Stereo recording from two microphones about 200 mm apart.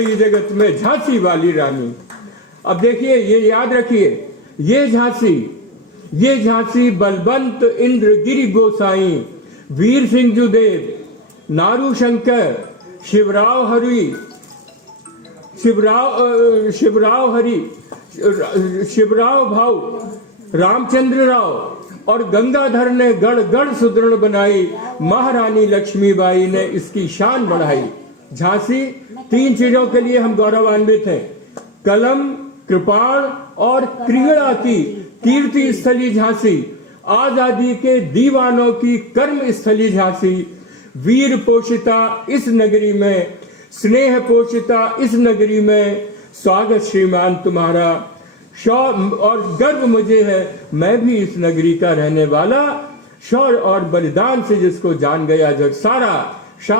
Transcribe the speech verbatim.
जगत में झांसी वाली रानी। अब देखिए, ये याद रखिए, ये झांसी ये झांसी बलवंत इंद्रगिरि गोसाई, वीर सिंह जुदेव, नारू शंकर, शिवराव हरि शिवराव शिवराव हरि शिवराव भाऊ, रामचंद्र राव और गंगाधर ने गढ़ गढ़ सुदृढ़ बनाई। महारानी लक्ष्मीबाई ने इसकी शान बढ़ाई। झांसी तीन चीजों के लिए हम गौरवान्वित हैं, कलम, कृपाण और क्रीड़ा की कीर्ति स्थली झांसी, आजादी के दीवानों की कर्म स्थली झांसी, वीर पोषिता इस नगरी में, स्नेह पोषिता इस नगरी में, स्वागत श्रीमान तुम्हारा, शौर्य और गर्व मुझे है, मैं भी इस नगरी का रहने वाला, शौर्य और बलिदान से जिसको जान गया जग सारा।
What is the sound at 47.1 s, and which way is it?
A man's voice, 50° left (ahead or behind).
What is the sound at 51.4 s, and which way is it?
A man's voice, 50° left (ahead or behind).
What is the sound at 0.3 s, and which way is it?
A man's voice, 60° left (ahead or behind).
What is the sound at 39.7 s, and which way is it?
A man's voice, 55° left (ahead or behind).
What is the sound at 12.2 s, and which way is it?
A man's voice, 50° left (ahead or behind).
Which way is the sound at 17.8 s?
50° left (ahead or behind).